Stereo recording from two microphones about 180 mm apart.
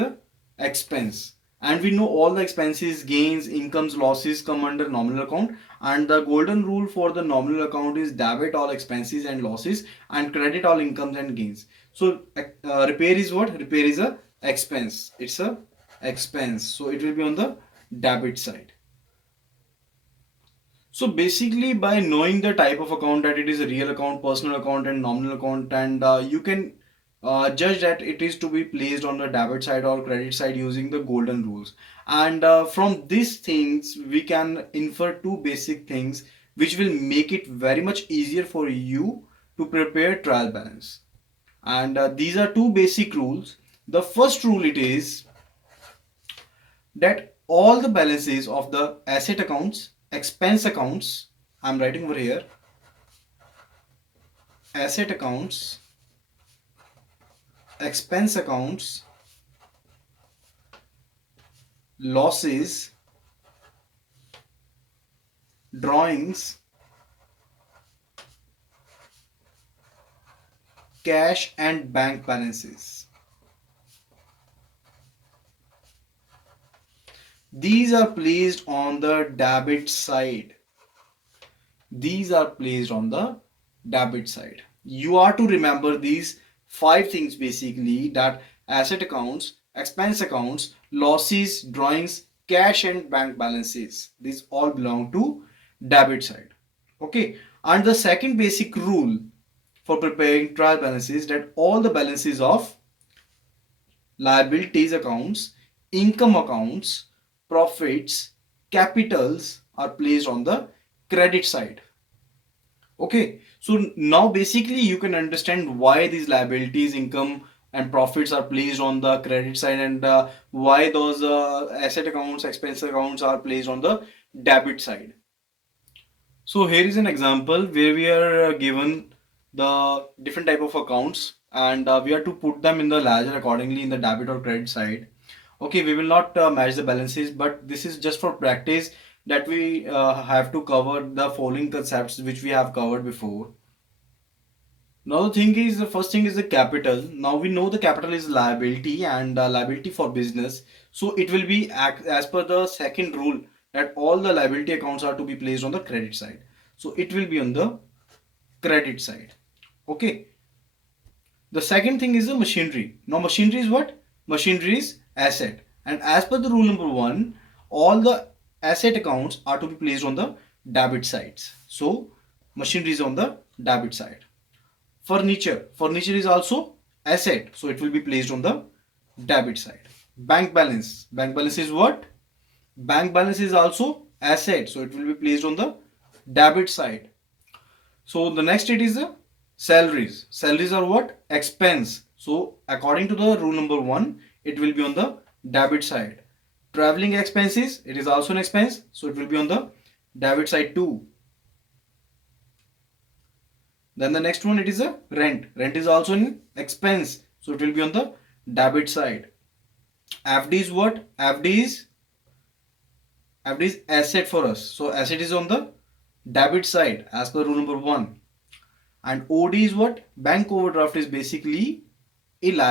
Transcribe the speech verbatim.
expense, and we know all the expenses, gains, incomes, losses come under nominal account, and the golden rule for the nominal account is debit all expenses and losses and credit all incomes and gains. So uh, repair is what? Repair is a expense. It's a expense, so it will be on the debit side. So basically, by knowing the type of account, that it is a real account, personal account and nominal account, and uh, you can uh, judge that it is to be placed on the debit side or credit side using the golden rules. And uh, from these things we can infer two basic things which will make it very much easier for you to prepare trial balance. And uh, these are two basic rules. The first rule it is that all the balances of the asset accounts, expense accounts, I'm writing over here, asset accounts, expense accounts, losses, drawings, cash and bank balances. These are placed on the debit side. These are placed on the debit side. You are to remember these five things basically, that asset accounts, expense accounts, losses, drawings, cash and bank balances. These all belong to debit side. Okay. And the second basic rule for preparing trial balance is that all the balances of liabilities accounts, income accounts, profits, capitals are placed on the credit side. Okay, so now basically you can understand why these liabilities, income and profits are placed on the credit side, and uh, why those uh, asset accounts, expense accounts are placed on the debit side. So here is an example where we are given the different type of accounts, and uh, we are to put them in the ledger accordingly in the debit or credit side. Okay, we will not uh, match the balances, but this is just for practice that we uh, have to cover the following concepts which we have covered before. Now the thing is, the first thing is the capital. Now we know the capital is liability, and uh, liability for business. So it will be as per the second rule that all the liability accounts are to be placed on the credit side. So it will be on the credit side. Okay. The second thing is the machinery. Now machinery is what? Machinery is asset, and as per the rule number one, all the asset accounts are to be placed on the debit sides. So machinery is on the debit side. Furniture, furniture is also asset, so it will be placed on the debit side. Bank balance, bank balance is what? Bank balance is also asset, so it will be placed on the debit side. So the next it is the salaries. Salaries are what? Expense. So according to the rule number one, it will be on the debit side. Traveling expenses, it is also an expense, so it will be on the debit side too. Then the next one, it is a rent. Rent is also an expense, so it will be on the debit side. F D is what? F D is F D is asset for us, so asset is on the debit side as per rule number one. And O D is what? Bank overdraft is basically a liability.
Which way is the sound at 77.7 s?
40° left (ahead or behind).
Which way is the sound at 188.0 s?
35° left (ahead or behind).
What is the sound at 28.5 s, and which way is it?
Speech, 35° left (ahead or behind).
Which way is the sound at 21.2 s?
35° left (ahead or behind).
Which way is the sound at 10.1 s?
30° left (ahead or behind).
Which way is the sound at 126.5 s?
35° left (ahead or behind).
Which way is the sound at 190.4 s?
35° left (ahead or behind).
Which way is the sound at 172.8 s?
40° left (ahead or behind).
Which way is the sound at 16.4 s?
Centre (ahead or behind).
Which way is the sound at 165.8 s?
35° left (ahead or behind).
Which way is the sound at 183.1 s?
35° left (ahead or behind).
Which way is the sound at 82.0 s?
30° left (ahead or behind).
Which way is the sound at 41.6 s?
35° left (ahead or behind).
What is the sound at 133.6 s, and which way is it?
Speech, 30° left (ahead or behind).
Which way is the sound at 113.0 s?
35° left (ahead or behind).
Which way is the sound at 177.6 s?
40° left (ahead or behind).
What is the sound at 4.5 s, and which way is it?
Speech, 30° left (ahead or behind).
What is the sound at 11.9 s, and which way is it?
Speech, 35° left (ahead or behind).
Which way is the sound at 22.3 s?
35° left (ahead or behind).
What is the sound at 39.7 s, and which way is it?
Speech, 35° left (ahead or behind).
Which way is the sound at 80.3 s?
Centre (ahead or behind).